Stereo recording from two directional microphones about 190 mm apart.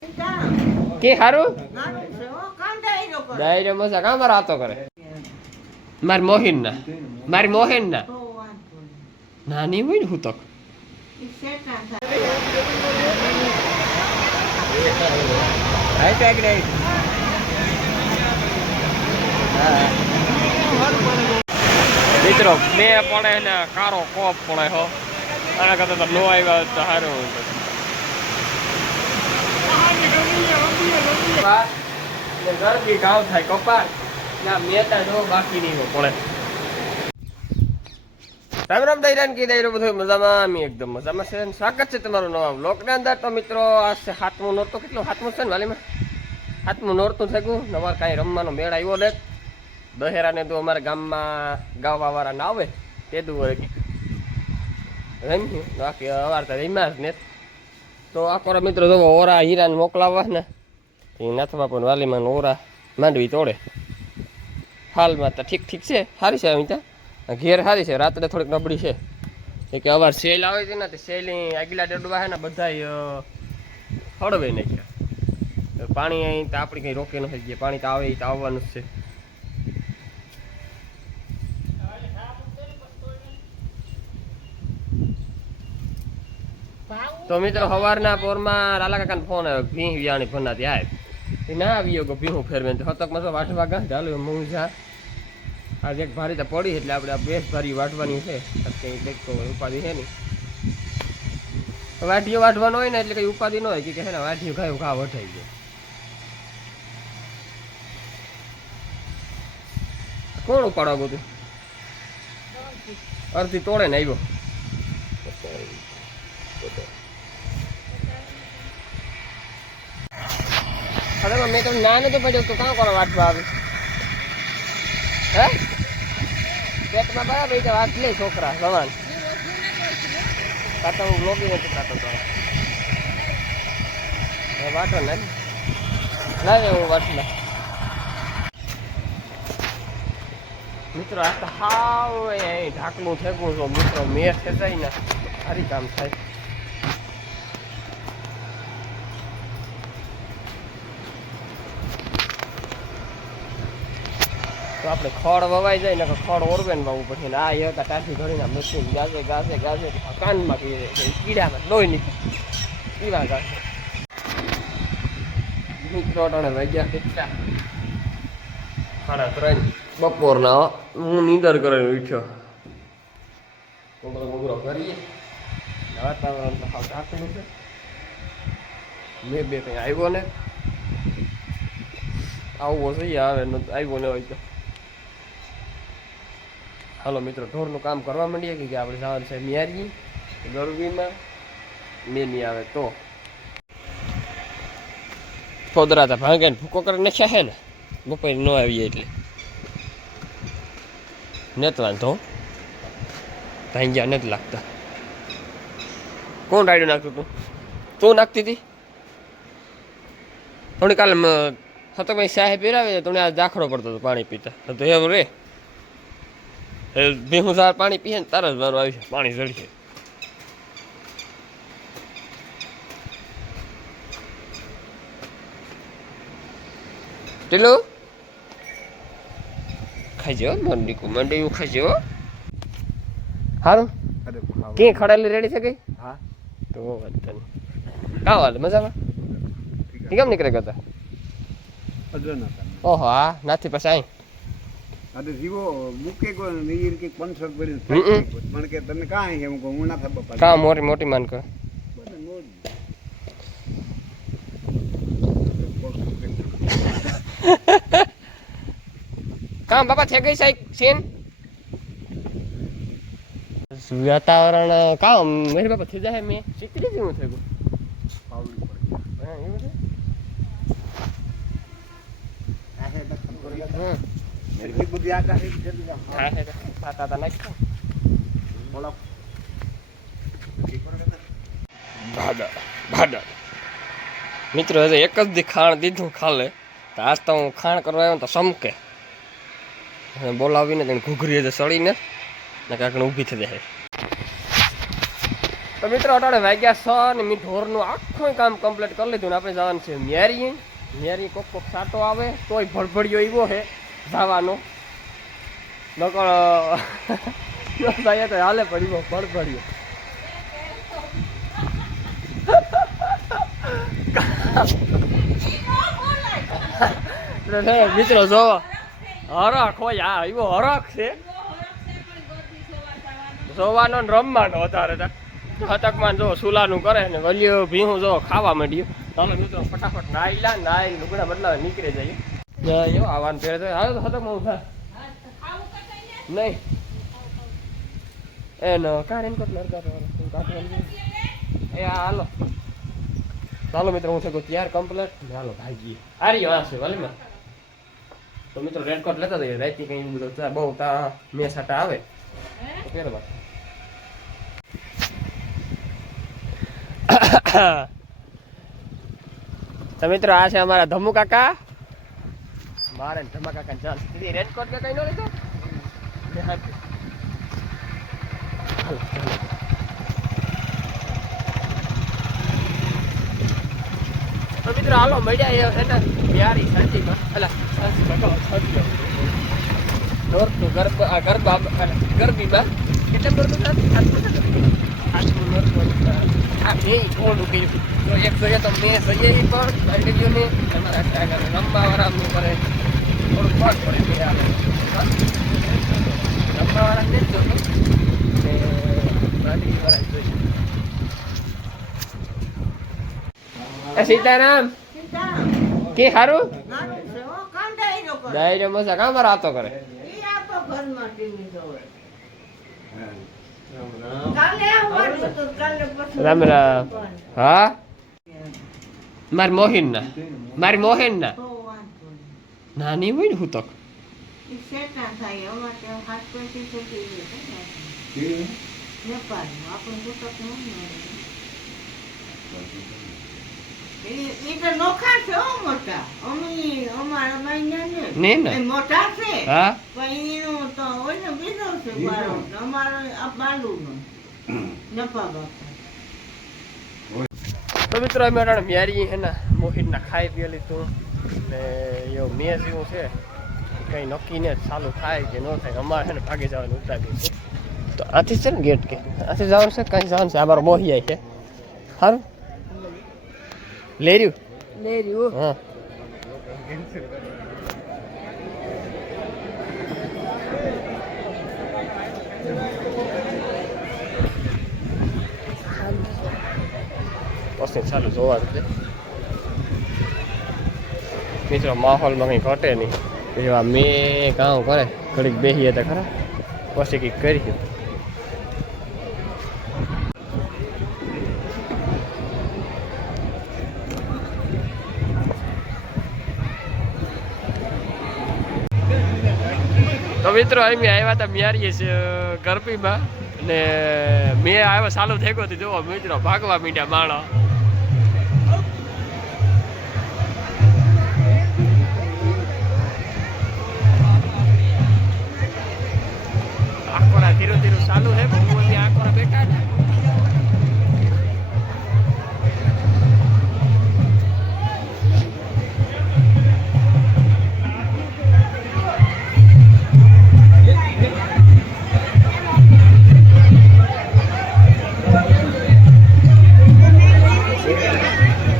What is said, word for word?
કે હારું દાયરો મસા કા મારા વાતો કરે મારી મોહિન ના મારી મોહિન ના નાની હોય ને હું તો મિત્રો બે પડે ને કારો કોપ પડે હો આના કરતા તો નો આવ્યા તો સારું ગરમી ગાવ થાય કપાર ના મેતા નો બાકી નહીં પડે રામ રામ દૈરાન કી દૈરો બધું મજામાં અમે એકદમ મજામાં છે સ્વાગત છે તમારું નવા વ્લોગની અંદર તો મિત્રો આ છે સાતમું નોરતું કેટલું સાતમું છે ને વાલીમાં સાતમું નોરતું થયું અમારે કાંઈ રમવાનો મેળ આવ્યો ને દશેરાને તો અમારા ગામમાં ગાવાવાળા ના આવે તે દુ રમ્યું બાકી અવાર તો રમ્યા જ ને તો આખો મિત્રો જો ઓરા હીરાને મોકલાવવા ને એ નાથવા પણ વાલીમાં ઓરા માંડવી તોડે હાલમાં તો ઠીક ઠીક છે સારી છે અહીં ત્યાં ઘેર સારી છે રાત્રે થોડીક નબળી છે એ કે અવાર સેલ આવે છે ને તે સેલની આગલા ડડવા છે ને બધા હળવે નાખ્યા પાણી અહીં તો આપણી કંઈ રોકે નથી ગયા પાણી તો આવે એ તો આવવાનું જ છે તો મિત્રો સવારના પોરમાં લાલા કાકાને ફોન આવ્યો ભીહ વિયાણી ભરના ત્યાં આવે ના આવી ગયો ભીહું ફેરવે તો હતકમાં તો વાટવા ગા ચાલુ હું જા આજે એક ભારી તો પડી એટલે આપણે આ બેસ ભારી વાટવાની છે કંઈ કંઈક તો ઉપાધિ છે નહીં વાટીઓ વાટવાનો હોય ને એટલે કંઈ ઉપાધિ ન હોય કે છે ને વાટીઓ ઘાયું ઘા વઢાઈ ગયો કોણ ઉપાડવા બધું અડધી તોડે ને આવ્યો હવે મેં તમને ના નથી પડ્યો તો કાં કરો વાટવા આવે હે પેટમાં બરાબર એ વાત લે છોકરા જવાન કાતો હું લોબી નથી કાતો તો વાટો ને ના હું વાટલા મિત્રો આ તો હાવ અહીં ઢાકલું ફેંકવું છો મિત્રો મેર ખેંચાય ને સારી કામ થાય તો આપણે ખડ વવાઈ જાય ને ખડ ઓરવે ને વાવવું પડશે આ એક ટાંકી ઘડીને મશીન ગાશે ગાશે ગાશે કાનમાં કીડામાં લોહી નીકળે પીવા ગાશે મિત્રો અટાણે વાગ્યા કેટલા સાડા ત્રણ બપોરના હું નીંદર કરીને ઉઠ્યો કોકરો કોકરો કરીએ વાતાવરણ તો હાવ ઢાંકલું છે મેં બે કંઈ આવ્યો ને આવવો જોઈએ આવે આવ્યો ને હોય તો હાલો મિત્રો ઢોરનું કામ કરવા માંડીએ કે આપણે જવાનું છે મિયારી ગરબીમાં મેં નહીં આવે તો ફોદરા હતા ભાંગે ને ભૂકો કરી નાખ્યા છે ને બપોરે ન આવીએ એટલે નથી વાંધો ભાંગ્યા નથી લાગતા કોણ રાયડું નાખતું તું તું નાખતી હતી થોડી કાલે હતો ભાઈ સાહેબ પહેરાવે તો આ દાખલો પડતો હતો પાણી પીતા તો એવું રે ભીહું સાર પાણી પીએ ને તાર જ મારું આવી છે પાણી જળશે ટીલું ખાઈ જાઓ મંડીકું મંડી ખાઈ જાઓ સારું ક્યાં ખડાલી રેડી છે કઈ હા તો વાંધો નહીં કાં વાલે મજામાં કેમ નીકળે કરતા ઓહો હા નાથી પછી અહીં અરે જીવો મૂકે કો નીર કે પંચસો પડી મને કે તમે કાં હે હું હું ના થા બપા કા મોટી મોટી માન કર કામ બાપા થઈ ગઈ સાઈક સીન વાતાવરણ કામ મેરે બાપા થઈ જાય મે શીખરી જેવું થઈ ગયું પાવડી પડી હા એવું છે આ હે તો હા मेरी बुद्धि आता है जल्दी जा हां है आता था नाइस बोलो भाड़ा भाड़ा मित्र एक ज दी खाण दीधું ખાલે તો આજ તો હું ખાણ કરવા આવ્યો તો સમકે બોલાવીને તેને ઘૂઘરી છે સળીને ને કાંકને ઊભી થઈ જાય. તો મિત્રો અટાણે વાગ્યા છ ને મેં ઢોરનું આખું કામ કમ્પ્લીટ કરી લીધું ને આપણે જવાનું છે મેરી. મેરી કોક કોક સાટો આવે તોય ભડભડિયો એવો છે જવાનો નકળ થાય તો હાલે પડ્યો ભડભડિયો. મિત્રો જોવો હરખ હોય હા એવો હરખ છે જોવાનો ને રમવાનો વધારે હતકમાં જો સુલાનું કરે ને વલિયો ભીહું જો ખાવા માંડ્યું. તમે મિત્રો ફટાફટ નાઈ લા નાઈ લુગડા બદલાવે નીકળી જઈએ આવવાનું ફેર હાલ તો હતકમાં ઉભા નહીં એનો કાર એમ કર એ હાલો ચાલો મિત્રો હું શકું ત્યાર કમ્પ્લેટ હાલો ભાગીએ હારી હા છે વાલીમાં. તો મિત્રો રેનકોટ લેતા જઈએ રાતની કંઈ બધું બહુ તા મેં સાટા આવે તો પહેલો વાત તો મિત્રો આ છે અમારા ધમુ કાકા મારે ધમા કાકા ચાલ દીદી રેનકોટ કે કઈ ન લીધો તો મિત્રો હાલો મળ્યા એ યારી સર્જીમાં અલા નોરતું ગરબ આ ગરબા ગરબીમાં કેટલા નોરતું આ બે કોનું કર્યું તો એક જોઈએ તો મેં જોઈએ એ પણ વિડીયોને અમારા રમવા વાળાનું કરે થોડુંક ફરક પડે આવે રમવા વાળા ને જ જોતો ને બાકી વાળા જોઈએ. સીતારામ કે હારું દાયરો મજા કામ મારા આતો કરે રામ રામ. હા મારી મોહિન ના મારી મોહિન ના નાની હોય ને હું તો તો મિત્રો અમે મ્યારી હે ને મોહિત ના ખાઈ પી લીધું ને એવું મેં જેવું છે કઈ નક્કી ને ચાલુ થાય કે ન થાય અમારે છે ને ભાગી જવાનું ઉતારી છે. તો આથી છે ને ગેટ કે આથી જવાનું છે કઈ જવાનું છે અમારો મોહી આવી છે સારું લેર્યું લેર્યું હા પછી ચાલુ જોવા દે મિત્રો માહોલમાં કંઈ ઘટે નહીં એવા મેં કામ કરે ઘડીક બેસીએ તો ખરા પછી કંઈક કરી તો મિત્રો અમે આવ્યા હતા મ્યારીએ છે ગરબીમાં ને મેં આવ્યો ચાલુ થઈ ગયો જોવો મિત્રો ભાગવા મીડ્યા માણો આખોરા ધીરે ધીરે ચાલુ છે બહુ આખોરા બેઠા છે.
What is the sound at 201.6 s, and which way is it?
Speech, 25° left (ahead or behind).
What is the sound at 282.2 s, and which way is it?
Speech, centre (ahead or behind).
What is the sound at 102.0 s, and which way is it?
Speech, 10° left (ahead or behind).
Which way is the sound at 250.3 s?
15° left (ahead or behind).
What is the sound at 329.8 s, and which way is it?
A man's voice, 15° left (ahead or behind).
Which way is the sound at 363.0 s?
15° left (ahead or behind).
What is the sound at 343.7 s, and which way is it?
A man's voice, 10° left (ahead or behind).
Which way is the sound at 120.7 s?
50° right (ahead or behind).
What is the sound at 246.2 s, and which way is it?
A man's voice, 5° left (ahead or behind).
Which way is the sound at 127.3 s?
15° left (ahead or behind).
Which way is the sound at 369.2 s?
40° left (ahead or behind).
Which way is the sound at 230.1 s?
10° left (ahead or behind).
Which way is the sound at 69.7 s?
25° left (ahead or behind).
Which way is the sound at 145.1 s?
20° left (ahead or behind).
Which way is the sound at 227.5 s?
20° left (ahead or behind).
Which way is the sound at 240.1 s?
5° right (ahead or behind).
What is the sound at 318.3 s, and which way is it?
Speech, 5° left (ahead or behind).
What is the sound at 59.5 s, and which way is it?
Speech, 20° right (ahead or behind).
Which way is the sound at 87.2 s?
5° left (ahead or behind).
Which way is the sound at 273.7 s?
50° left (ahead or behind).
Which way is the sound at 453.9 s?
5° left (ahead or behind).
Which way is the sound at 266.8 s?
15° left (ahead or behind).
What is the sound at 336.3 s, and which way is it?
A man's voice, 10° left (ahead or behind).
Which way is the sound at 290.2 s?
15° left (ahead or behind).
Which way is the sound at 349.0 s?
10° left (ahead or behind).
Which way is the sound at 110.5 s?
10° left (ahead or behind).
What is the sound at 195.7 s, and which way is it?
Speech, 20° left (ahead or behind).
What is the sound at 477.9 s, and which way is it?
A man's voice, 25° right (ahead or behind).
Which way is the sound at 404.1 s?
25° left (ahead or behind).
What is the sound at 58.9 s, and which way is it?
Speech, 55° right (ahead or behind).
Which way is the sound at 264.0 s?
30° left (ahead or behind).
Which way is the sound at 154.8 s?
5° left (ahead or behind).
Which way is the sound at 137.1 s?
30° left (ahead or behind).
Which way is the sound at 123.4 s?
65° right (ahead or behind).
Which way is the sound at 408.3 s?
20° right (ahead or behind).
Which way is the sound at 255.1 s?
Centre (ahead or behind).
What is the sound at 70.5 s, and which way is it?
Speech, 15° left (ahead or behind).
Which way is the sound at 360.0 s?
15° right (ahead or behind).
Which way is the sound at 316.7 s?
15° left (ahead or behind).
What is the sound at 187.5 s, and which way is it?
A man's voice, 5° left (ahead or behind).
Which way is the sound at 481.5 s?
5° right (ahead or behind).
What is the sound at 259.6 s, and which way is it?
A woman's voice, 20° left (ahead or behind).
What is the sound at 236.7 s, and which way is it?
A man's voice, 5° right (ahead or behind).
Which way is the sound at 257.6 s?
15° left (ahead or behind).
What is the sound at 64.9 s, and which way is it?
A man's voice, 5° right (ahead or behind).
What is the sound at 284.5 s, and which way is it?
Speech, 5° left (ahead or behind).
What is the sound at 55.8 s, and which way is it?
A man's voice, 10° left (ahead or behind).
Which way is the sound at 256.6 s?
15° left (ahead or behind).